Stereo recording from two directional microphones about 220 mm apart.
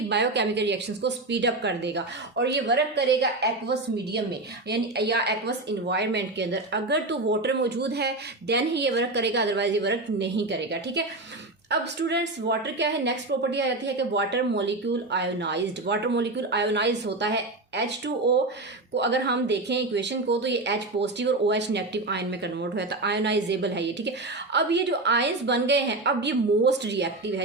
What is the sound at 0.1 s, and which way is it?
Speech, 50° right (ahead or behind).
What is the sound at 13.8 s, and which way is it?
Speech, 50° right (ahead or behind).